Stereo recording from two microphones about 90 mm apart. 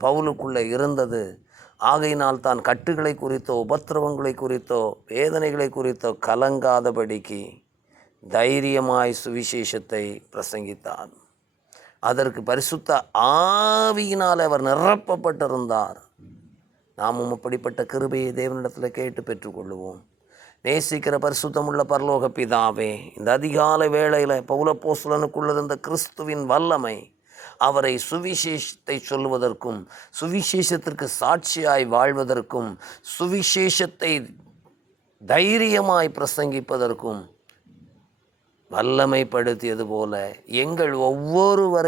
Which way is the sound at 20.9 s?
40° left (ahead or behind).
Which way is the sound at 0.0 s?
35° left (ahead or behind).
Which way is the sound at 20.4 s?
35° left (ahead or behind).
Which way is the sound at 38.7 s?
35° left (ahead or behind).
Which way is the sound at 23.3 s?
20° left (ahead or behind).